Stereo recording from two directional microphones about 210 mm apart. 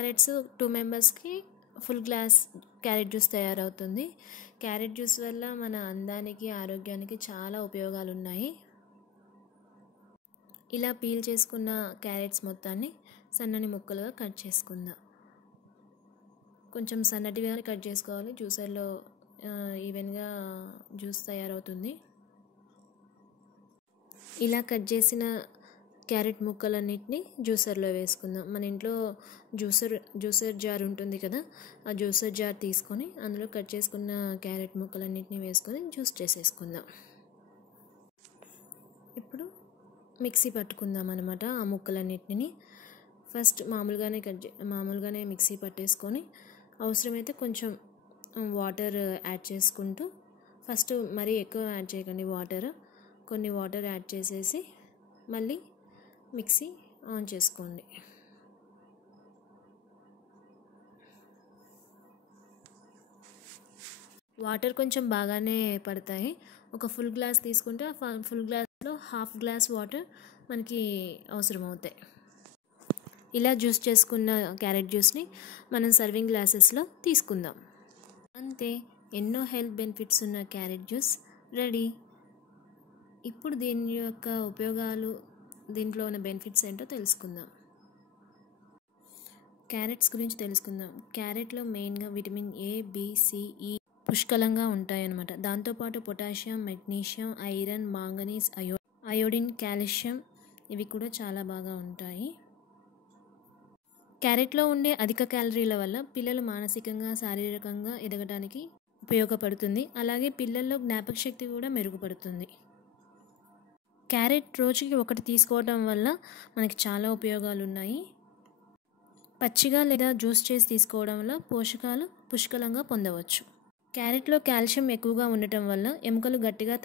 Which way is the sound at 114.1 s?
50° left (ahead or behind).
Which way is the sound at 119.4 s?
50° left (ahead or behind).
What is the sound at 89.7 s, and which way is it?
A woman's voice, 45° left (ahead or behind).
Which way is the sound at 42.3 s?
40° left (ahead or behind).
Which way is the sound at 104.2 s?
45° left (ahead or behind).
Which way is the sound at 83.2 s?
45° left (ahead or behind).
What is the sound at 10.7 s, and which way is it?
A woman's voice, 80° left.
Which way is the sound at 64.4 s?
55° left (ahead or behind).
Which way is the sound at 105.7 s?
45° left (ahead or behind).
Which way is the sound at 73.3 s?
40° left (ahead or behind).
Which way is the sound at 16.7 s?
70° left (ahead or behind).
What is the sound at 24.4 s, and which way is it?
A woman's voice, 45° left (ahead or behind).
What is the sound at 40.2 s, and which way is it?
A woman's voice, 40° left (ahead or behind).